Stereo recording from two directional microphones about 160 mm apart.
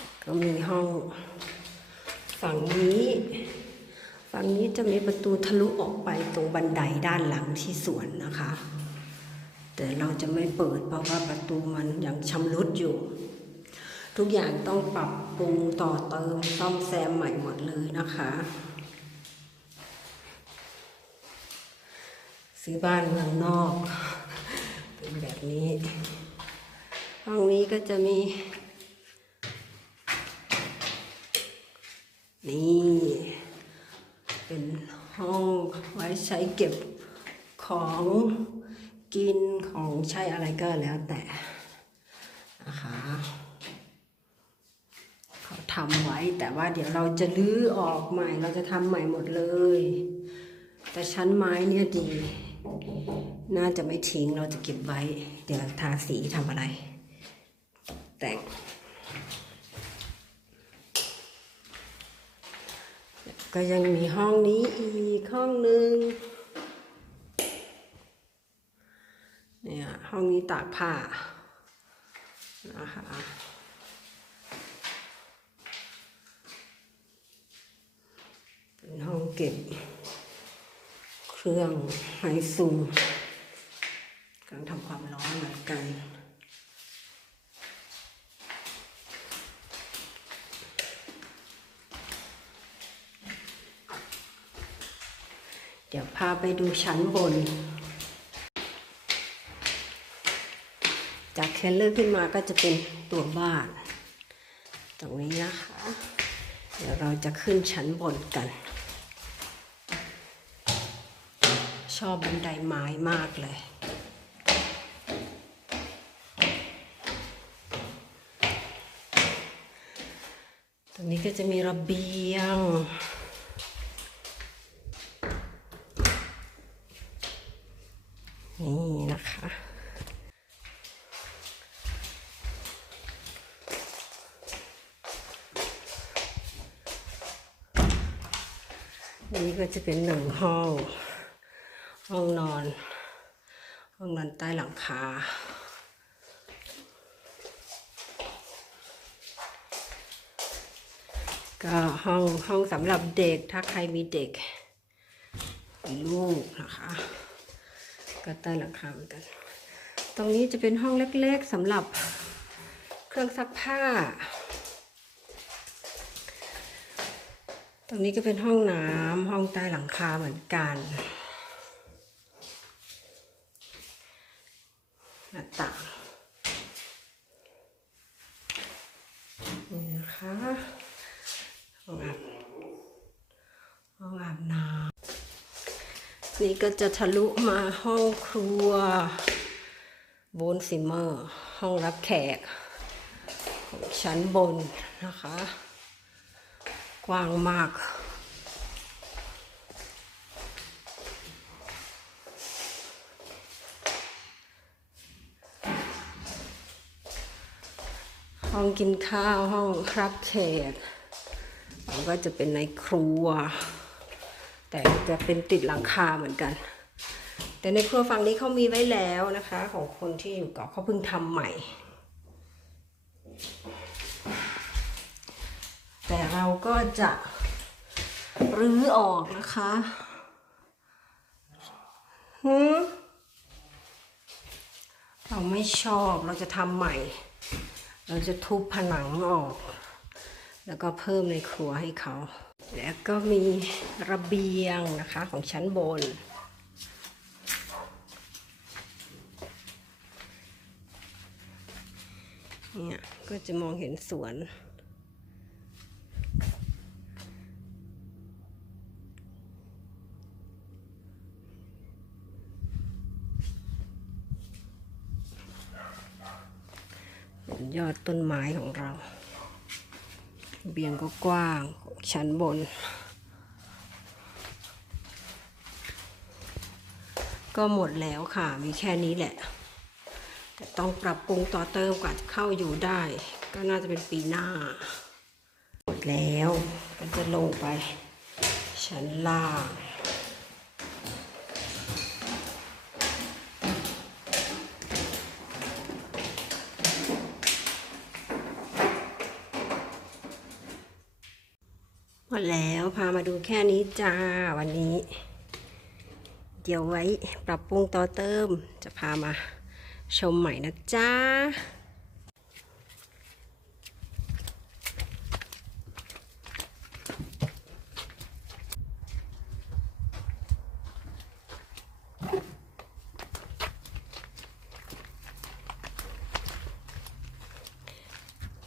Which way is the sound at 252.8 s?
Centre (ahead or behind).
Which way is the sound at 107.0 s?
10° right (ahead or behind).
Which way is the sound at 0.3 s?
5° right (ahead or behind).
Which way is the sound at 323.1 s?
5° right (ahead or behind).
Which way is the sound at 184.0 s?
5° left (ahead or behind).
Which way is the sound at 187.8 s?
Centre (ahead or behind).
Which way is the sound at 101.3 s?
25° right (ahead or behind).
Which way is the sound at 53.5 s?
20° right (ahead or behind).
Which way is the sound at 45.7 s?
5° right (ahead or behind).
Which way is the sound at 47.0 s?
5° right (ahead or behind).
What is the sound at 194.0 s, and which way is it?
Speech, centre (ahead or behind).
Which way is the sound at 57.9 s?
Centre (ahead or behind).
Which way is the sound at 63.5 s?
20° right (ahead or behind).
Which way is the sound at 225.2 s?
10° left (ahead or behind).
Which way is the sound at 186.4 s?
Centre (ahead or behind).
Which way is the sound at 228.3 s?
5° left (ahead or behind).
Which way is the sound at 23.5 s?
Centre (ahead or behind).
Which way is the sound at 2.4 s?
Centre (ahead or behind).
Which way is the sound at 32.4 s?
5° right (ahead or behind).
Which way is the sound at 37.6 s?
Centre (ahead or behind).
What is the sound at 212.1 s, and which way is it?
Speech, 10° right (ahead or behind).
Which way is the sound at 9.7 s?
Centre (ahead or behind).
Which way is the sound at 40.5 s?
20° right (ahead or behind).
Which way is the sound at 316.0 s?
Centre (ahead or behind).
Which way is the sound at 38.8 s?
10° right (ahead or behind).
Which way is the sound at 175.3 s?
Centre (ahead or behind).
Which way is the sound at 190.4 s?
Centre (ahead or behind).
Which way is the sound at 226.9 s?
20° right (ahead or behind).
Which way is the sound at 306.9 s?
15° right (ahead or behind).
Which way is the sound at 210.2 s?
20° right (ahead or behind).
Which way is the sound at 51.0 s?
5° right (ahead or behind).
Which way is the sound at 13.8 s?
Centre (ahead or behind).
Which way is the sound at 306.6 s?
15° right (ahead or behind).